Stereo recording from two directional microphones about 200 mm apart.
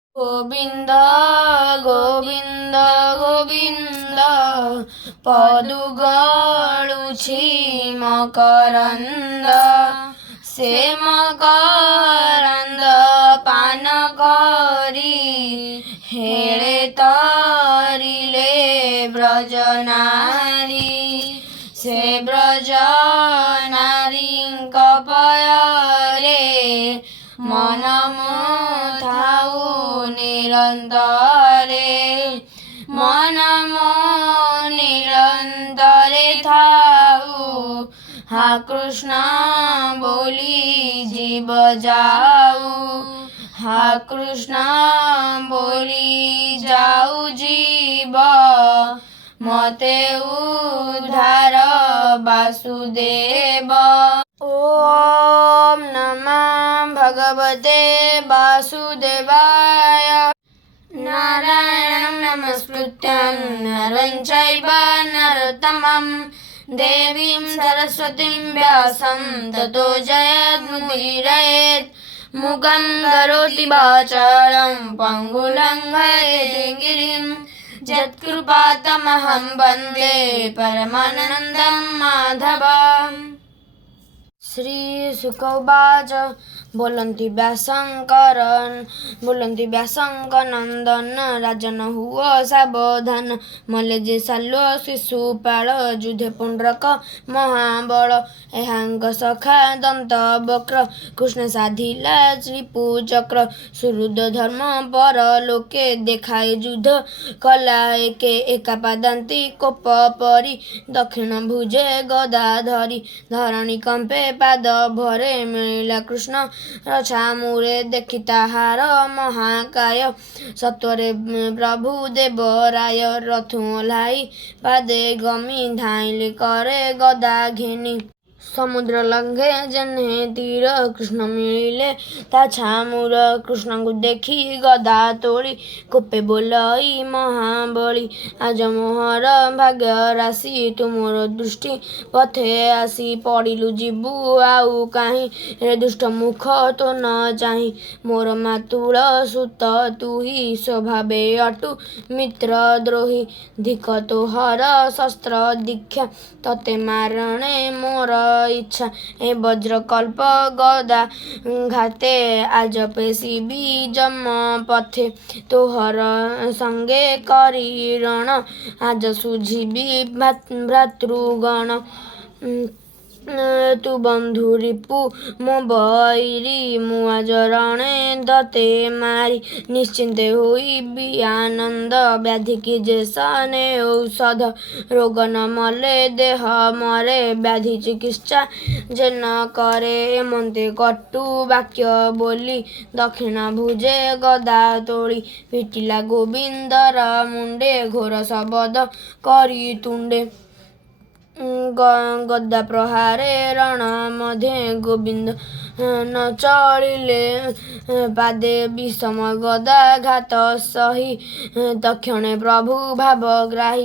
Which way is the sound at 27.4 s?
15° right (ahead or behind).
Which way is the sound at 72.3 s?
5° right (ahead or behind).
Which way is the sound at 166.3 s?
10° right (ahead or behind).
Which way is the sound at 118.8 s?
20° right (ahead or behind).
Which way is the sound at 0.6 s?
20° right (ahead or behind).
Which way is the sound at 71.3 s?
5° right (ahead or behind).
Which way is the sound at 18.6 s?
15° right (ahead or behind).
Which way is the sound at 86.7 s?
15° right (ahead or behind).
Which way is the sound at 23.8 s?
20° right (ahead or behind).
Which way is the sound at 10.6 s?
20° right (ahead or behind).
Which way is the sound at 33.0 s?
15° right (ahead or behind).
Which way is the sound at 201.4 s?
10° right (ahead or behind).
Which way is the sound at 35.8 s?
15° right (ahead or behind).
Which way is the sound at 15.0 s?
15° right (ahead or behind).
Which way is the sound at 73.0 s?
10° right (ahead or behind).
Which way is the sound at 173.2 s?
10° right (ahead or behind).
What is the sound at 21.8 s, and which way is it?
Female singing, 15° right (ahead or behind).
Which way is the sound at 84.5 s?
10° right (ahead or behind).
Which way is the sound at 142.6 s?
10° right (ahead or behind).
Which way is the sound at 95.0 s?
20° right (ahead or behind).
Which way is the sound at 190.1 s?
10° right (ahead or behind).